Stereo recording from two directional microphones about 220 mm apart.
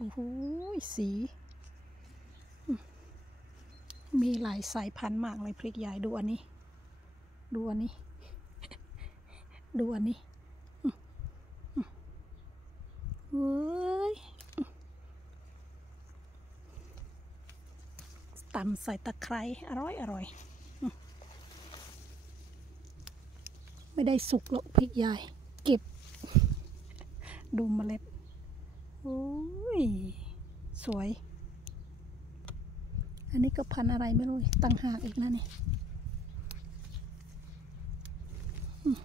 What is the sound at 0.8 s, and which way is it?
Speech, 20° right (ahead or behind).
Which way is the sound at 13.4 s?
5° right (ahead or behind).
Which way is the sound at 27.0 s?
5° right (ahead or behind).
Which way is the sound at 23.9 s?
25° right (ahead or behind).